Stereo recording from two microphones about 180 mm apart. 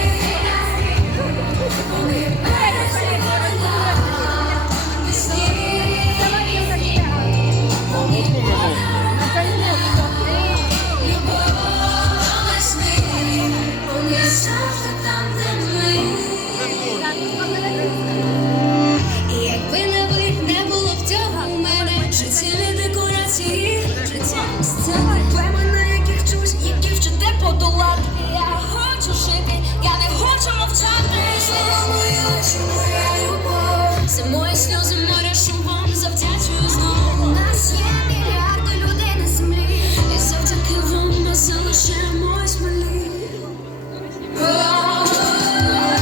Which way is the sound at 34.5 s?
55° right (ahead or behind).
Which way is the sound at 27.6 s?
30° right (ahead or behind).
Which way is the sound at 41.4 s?
30° right (ahead or behind).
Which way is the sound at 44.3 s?
25° right (ahead or behind).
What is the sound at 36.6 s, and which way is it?
Music, 35° right (ahead or behind).